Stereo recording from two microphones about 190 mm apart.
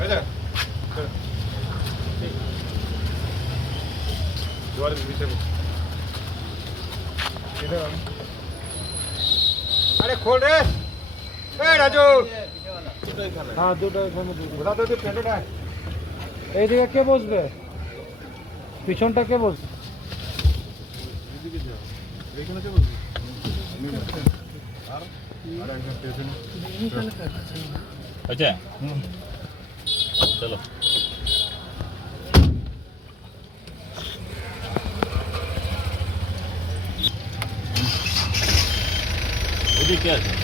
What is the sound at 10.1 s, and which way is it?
Speech, 5° left (ahead or behind).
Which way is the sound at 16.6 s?
45° left (ahead or behind).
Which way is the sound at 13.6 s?
30° left (ahead or behind).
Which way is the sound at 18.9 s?
40° left (ahead or behind).